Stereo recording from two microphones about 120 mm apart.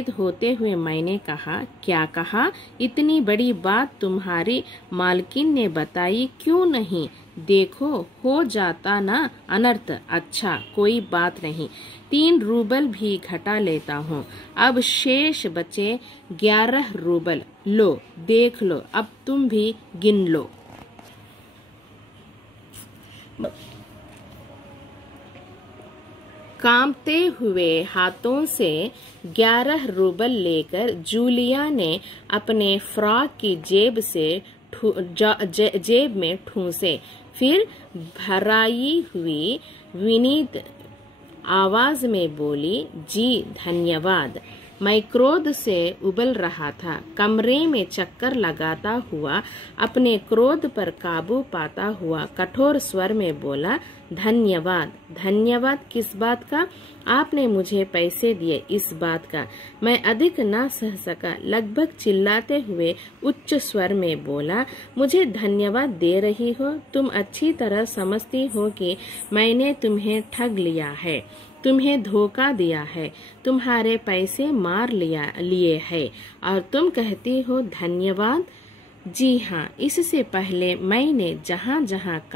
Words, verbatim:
होते हुए मैंने कहा, क्या कहा? इतनी बड़ी बात तुम्हारी मालकिन ने बताई क्यों नहीं? देखो हो जाता ना अनर्थ। अच्छा कोई बात नहीं, तीन रूबल भी घटा लेता हूँ। अब शेष बचे ग्यारह रूबल। लो देख लो, अब तुम भी गिन लो। कांपते हुए हाथों से ग्यारह रूबल लेकर जूलिया ने अपने फ्रॉक की जेब से जेब में ठूंसे। फिर भराई हुई विनीत आवाज में बोली, जी धन्यवाद। मैं क्रोध से उबल रहा था। कमरे में चक्कर लगाता हुआ अपने क्रोध पर काबू पाता हुआ कठोर स्वर में बोला, धन्यवाद। धन्यवाद किस बात का? आपने मुझे पैसे दिए इस बात का। मैं अधिक ना सह सका, लगभग चिल्लाते हुए उच्च स्वर में बोला, मुझे धन्यवाद दे रही हो? तुम अच्छी तरह समझती हो कि मैंने तुम्हें ठग लिया है, तुम्हें धोखा दिया है, तुम्हारे पैसे मार लिया लिए है और तुम कहती हो धन्यवाद? जी हाँ, इससे पहले मैंने जहाँ जहाँ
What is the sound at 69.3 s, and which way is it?
A woman's voice, 65° left (ahead or behind).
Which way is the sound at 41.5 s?
45° left (ahead or behind).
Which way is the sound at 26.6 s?
30° left (ahead or behind).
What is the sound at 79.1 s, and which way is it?
A woman's voice, 75° left (ahead or behind).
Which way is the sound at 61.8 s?
40° left (ahead or behind).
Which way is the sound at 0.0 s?
50° left (ahead or behind).